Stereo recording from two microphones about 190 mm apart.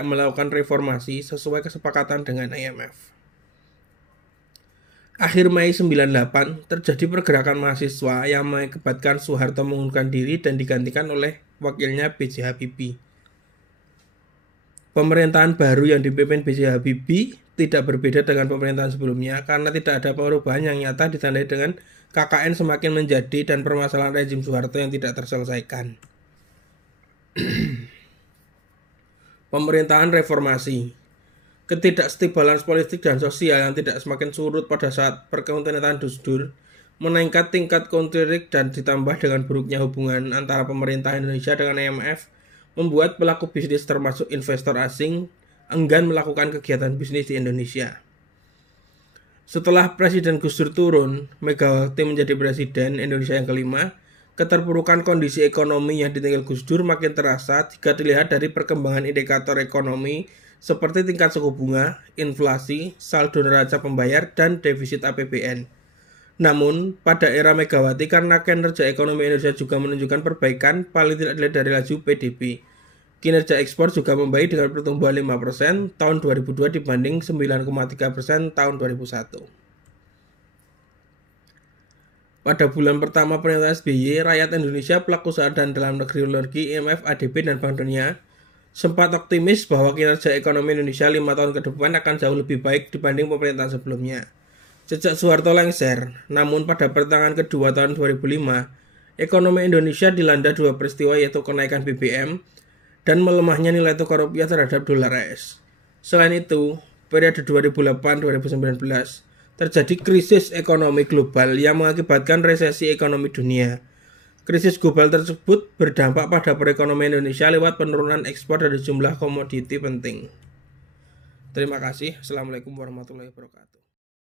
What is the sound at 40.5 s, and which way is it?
Speech, 55° right (ahead or behind).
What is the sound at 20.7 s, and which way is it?
Speech, 45° right (ahead or behind).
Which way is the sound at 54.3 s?
40° right (ahead or behind).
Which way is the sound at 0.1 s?
50° right (ahead or behind).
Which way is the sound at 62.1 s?
40° right (ahead or behind).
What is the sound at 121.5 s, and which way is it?
Speech, 45° right (ahead or behind).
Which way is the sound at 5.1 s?
45° right (ahead or behind).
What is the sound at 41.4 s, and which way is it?
Speech, 40° right (ahead or behind).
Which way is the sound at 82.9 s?
40° right (ahead or behind).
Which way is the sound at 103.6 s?
40° right (ahead or behind).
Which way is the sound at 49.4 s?
45° right (ahead or behind).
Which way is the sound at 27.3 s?
35° right (ahead or behind).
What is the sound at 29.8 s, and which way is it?
Speech, 40° right (ahead or behind).